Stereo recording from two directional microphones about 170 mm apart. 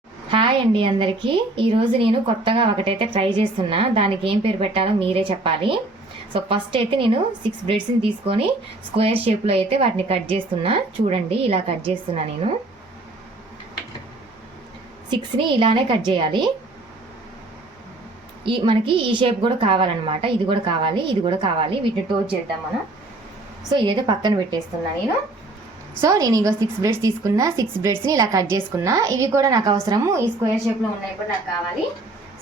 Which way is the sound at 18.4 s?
30° right (ahead or behind).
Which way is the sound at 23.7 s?
30° right (ahead or behind).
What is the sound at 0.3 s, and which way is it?
A woman's voice, 30° right (ahead or behind).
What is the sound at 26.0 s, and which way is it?
A woman's voice, 20° right (ahead or behind).